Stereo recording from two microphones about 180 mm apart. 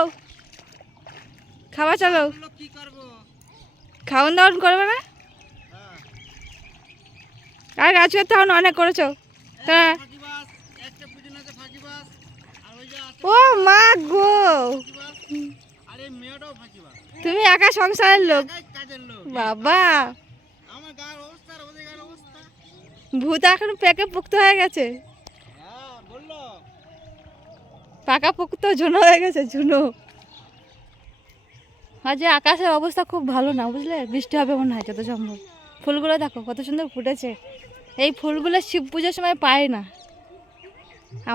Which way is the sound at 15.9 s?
Centre (ahead or behind).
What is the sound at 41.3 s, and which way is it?
Speech, 10° right (ahead or behind).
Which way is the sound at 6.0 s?
55° left (ahead or behind).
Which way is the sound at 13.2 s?
15° right (ahead or behind).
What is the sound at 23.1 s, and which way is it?
Speech, 5° right (ahead or behind).